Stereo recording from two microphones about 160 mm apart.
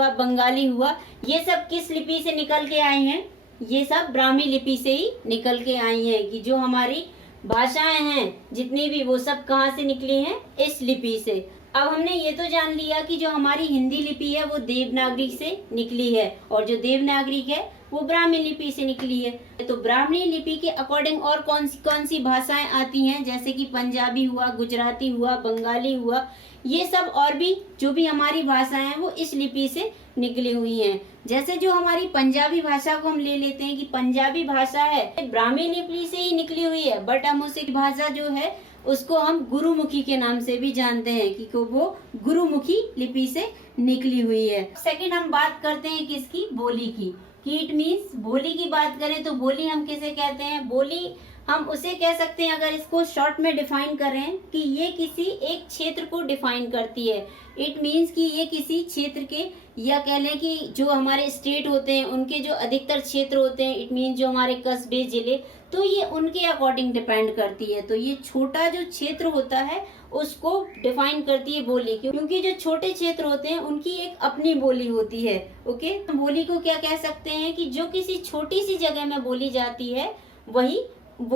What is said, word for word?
बंगाली हुआ, ये सब किस लिपि से निकल के आए हैं? ये सब ब्राह्मी लिपि से ही निकल के आई हैं कि जो हमारी भाषाएं हैं जितनी भी, वो सब कहाँ से निकली हैं? इस लिपि से। अब हमने ये तो जान लिया कि जो हमारी हिंदी लिपि है वो देवनागरी से निकली है और जो देवनागरी है वो ब्राह्मी लिपि से निकली है। तो ब्राह्मी लिपि के अकॉर्डिंग और कौन सी कौन सी भाषाएं आती हैं, जैसे कि पंजाबी हुआ, गुजराती हुआ, बंगाली हुआ, ये सब और भी जो भी हमारी भाषाएं हैं वो इस लिपि से निकली हुई हैं। जैसे जो हमारी पंजाबी भाषा को हम ले लेते हैं कि पंजाबी भाषा है ब्राह्मी लिपि से ही निकली हुई है, बट हम उस भाषा जो है उसको हम गुरुमुखी के नाम से भी जानते हैं कि वो गुरुमुखी लिपि से निकली हुई है। सेकंड हम बात करते हैं किसकी? बोली की। कि इट मीन्स बोली की बात करें तो बोली हम किसे कहते हैं? बोली हम उसे कह सकते हैं, अगर इसको शॉर्ट में डिफाइन करें, कि ये किसी एक क्षेत्र को डिफाइन करती है। इट मीन्स कि ये किसी क्षेत्र के, या कह लें कि जो हमारे स्टेट होते हैं उनके जो अधिकतर क्षेत्र होते हैं, इट मीन्स जो हमारे कस्बे जिले, तो ये उनके अकॉर्डिंग डिपेंड करती है। तो ये छोटा जो क्षेत्र होता है उसको डिफाइन करती है बोली, क्योंकि जो छोटे क्षेत्र होते हैं उनकी एक अपनी बोली होती है। ओके, बोली को क्या कह सकते हैं कि जो किसी छोटी सी जगह में बोली जाती है वही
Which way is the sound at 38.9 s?
45° left (ahead or behind).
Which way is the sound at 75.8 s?
55° left (ahead or behind).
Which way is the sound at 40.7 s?
55° left (ahead or behind).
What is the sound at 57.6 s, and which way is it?
A woman's voice, 55° left (ahead or behind).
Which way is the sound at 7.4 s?
35° left (ahead or behind).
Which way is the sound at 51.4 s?
45° left (ahead or behind).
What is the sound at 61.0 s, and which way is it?
A woman's voice, 50° left (ahead or behind).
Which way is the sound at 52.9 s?
55° left (ahead or behind).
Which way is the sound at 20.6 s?
45° left (ahead or behind).